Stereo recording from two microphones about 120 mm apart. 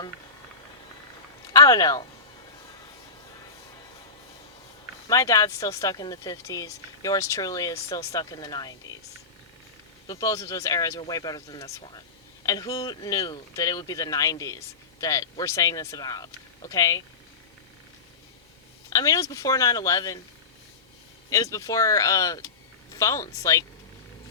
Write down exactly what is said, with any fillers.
I don't know. My dad's still stuck in the fifties. Yours truly is still stuck in the nineties. But both of those eras were way better than this one. And who knew that it would be the nineties that we're saying this about, okay? I mean, it was before nine eleven. It was before uh, phones. Like,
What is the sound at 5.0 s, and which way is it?
Speech, 30° left (ahead or behind).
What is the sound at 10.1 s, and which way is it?
Speech, 30° left (ahead or behind).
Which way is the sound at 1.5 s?
30° left (ahead or behind).